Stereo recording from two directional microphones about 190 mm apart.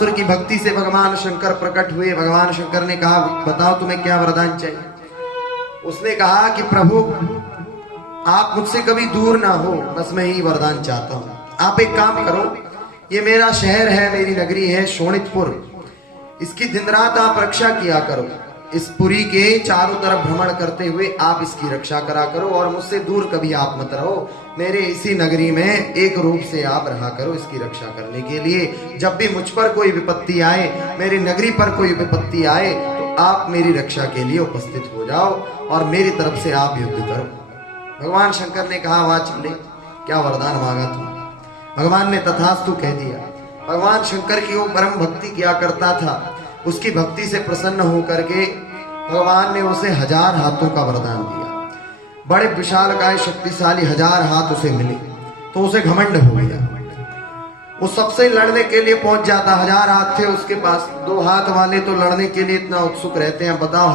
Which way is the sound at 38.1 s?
50° left (ahead or behind).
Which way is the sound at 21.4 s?
50° left (ahead or behind).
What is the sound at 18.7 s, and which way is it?
A man's voice, 50° left (ahead or behind).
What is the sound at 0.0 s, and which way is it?
A man's voice, 50° left (ahead or behind).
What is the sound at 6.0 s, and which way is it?
A man's voice, 50° left (ahead or behind).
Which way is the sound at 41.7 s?
50° left (ahead or behind).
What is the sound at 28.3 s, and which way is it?
A man's voice, 50° left (ahead or behind).